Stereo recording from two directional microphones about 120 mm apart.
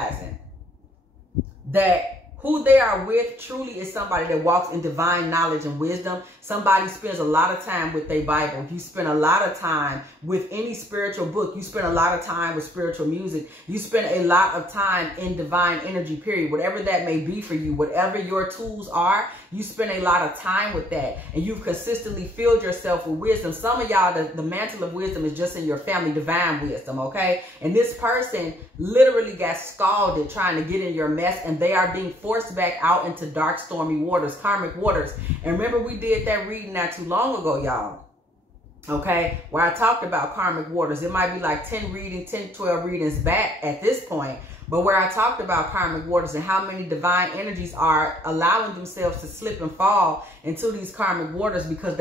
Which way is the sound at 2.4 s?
15° right (ahead or behind).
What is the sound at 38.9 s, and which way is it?
Speech, 15° right (ahead or behind).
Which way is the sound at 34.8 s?
15° right (ahead or behind).